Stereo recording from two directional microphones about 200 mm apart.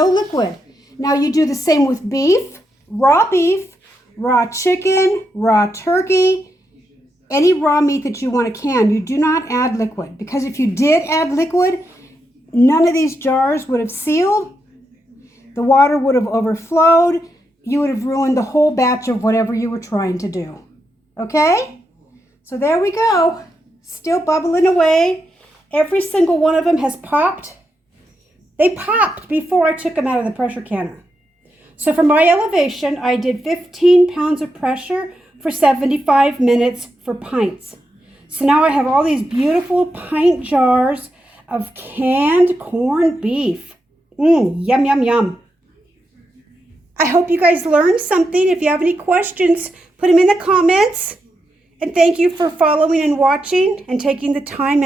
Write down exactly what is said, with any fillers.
no liquid. Now you do the same with beef, raw beef, raw chicken, raw turkey, any raw meat that you want to can. You do not add liquid, because if you did add liquid, none of these jars would have sealed. The water would have overflowed. You would have ruined the whole batch of whatever you were trying to do. Okay? So there we go. Still bubbling away. Every single one of them has popped. They popped before I took them out of the pressure canner. So for my elevation, I did fifteen pounds of pressure for seventy-five minutes for pints. So now I have all these beautiful pint jars of canned corned beef. Mmm, yum, yum, yum. I hope you guys learned something. If you have any questions, put them in the comments. And thank you for following and watching and taking the time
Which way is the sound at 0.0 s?
20° left (ahead or behind).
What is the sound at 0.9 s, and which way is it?
A woman's voice, 15° left (ahead or behind).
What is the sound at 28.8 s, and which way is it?
A woman's voice, 10° right (ahead or behind).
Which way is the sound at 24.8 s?
Centre (ahead or behind).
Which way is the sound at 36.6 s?
5° right (ahead or behind).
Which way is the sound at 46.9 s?
15° right (ahead or behind).